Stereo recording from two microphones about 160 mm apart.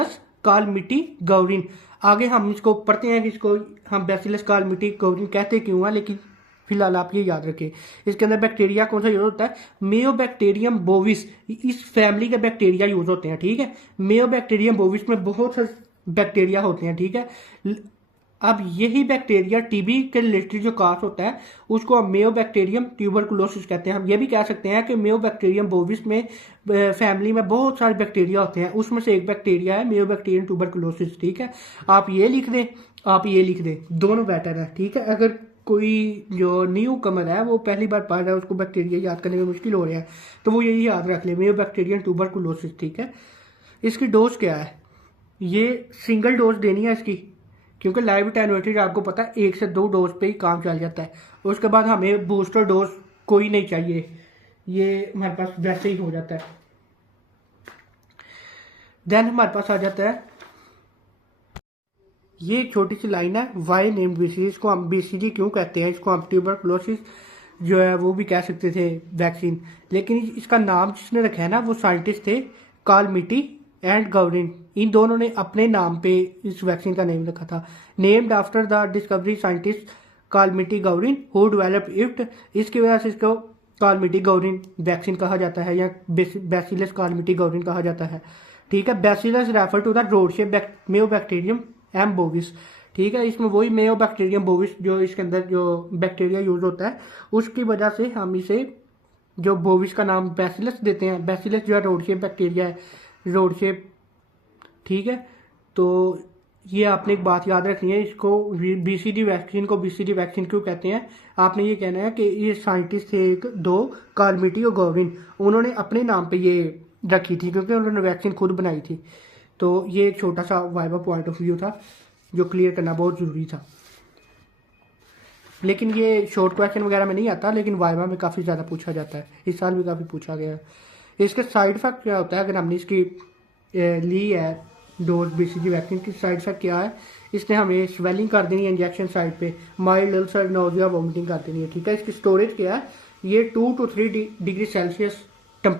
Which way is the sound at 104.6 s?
30° right (ahead or behind).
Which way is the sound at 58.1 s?
35° right (ahead or behind).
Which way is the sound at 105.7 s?
35° right (ahead or behind).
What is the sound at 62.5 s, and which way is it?
Speech, 30° right (ahead or behind).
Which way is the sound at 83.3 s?
30° right (ahead or behind).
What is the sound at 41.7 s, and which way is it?
Speech, 40° right (ahead or behind).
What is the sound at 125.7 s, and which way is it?
Speech, 30° right (ahead or behind).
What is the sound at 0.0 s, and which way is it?
Speech, 35° right (ahead or behind).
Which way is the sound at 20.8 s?
40° right (ahead or behind).